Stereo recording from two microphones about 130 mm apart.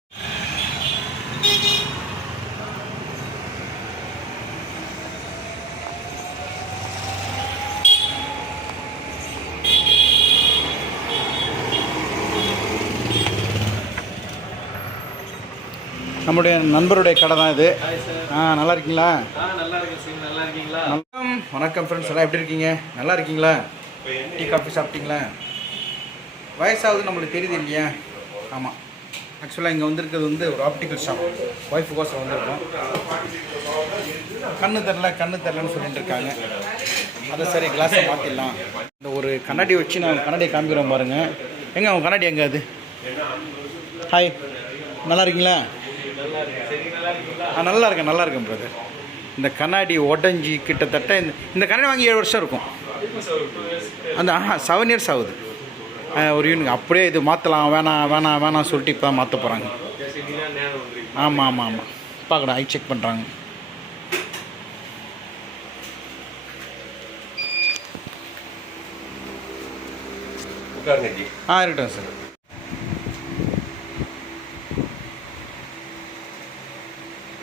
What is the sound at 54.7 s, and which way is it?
Speech, 25° left (ahead or behind).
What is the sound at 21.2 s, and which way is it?
Speech, centre (ahead or behind).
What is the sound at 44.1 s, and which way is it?
A man's voice, 50° left (ahead or behind).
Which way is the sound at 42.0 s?
20° left (ahead or behind).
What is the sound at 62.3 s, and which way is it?
Speech, 30° left (ahead or behind).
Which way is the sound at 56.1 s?
20° left (ahead or behind).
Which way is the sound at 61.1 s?
15° left (ahead or behind).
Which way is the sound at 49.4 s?
15° left (ahead or behind).